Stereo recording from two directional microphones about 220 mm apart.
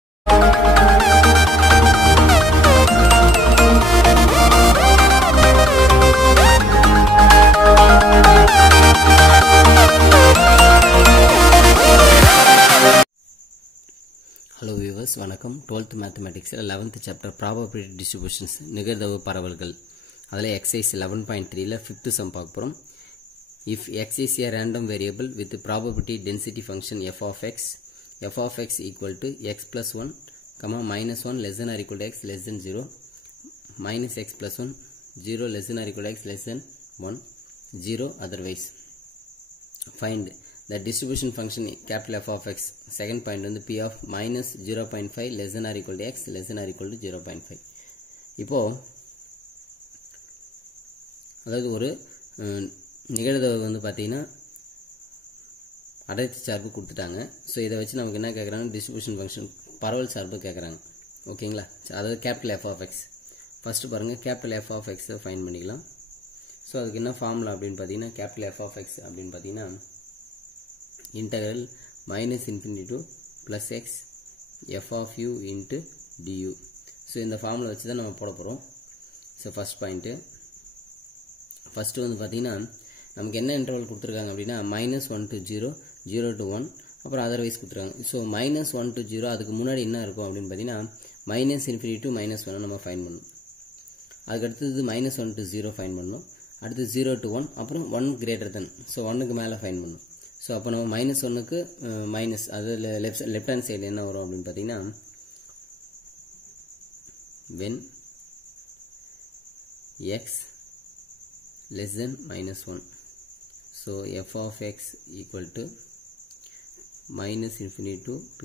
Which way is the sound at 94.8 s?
40° left (ahead or behind).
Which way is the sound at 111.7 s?
50° left (ahead or behind).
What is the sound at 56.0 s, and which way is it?
Speech, 40° left (ahead or behind).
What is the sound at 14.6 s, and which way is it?
Speech, 45° left (ahead or behind).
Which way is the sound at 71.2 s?
50° left (ahead or behind).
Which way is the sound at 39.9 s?
45° left (ahead or behind).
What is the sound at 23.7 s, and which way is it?
Speech, 45° left (ahead or behind).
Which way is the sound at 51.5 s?
45° left (ahead or behind).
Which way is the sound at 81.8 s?
45° left (ahead or behind).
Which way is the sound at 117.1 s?
50° left (ahead or behind).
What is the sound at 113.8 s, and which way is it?
Speech, 50° left (ahead or behind).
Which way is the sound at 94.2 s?
40° left (ahead or behind).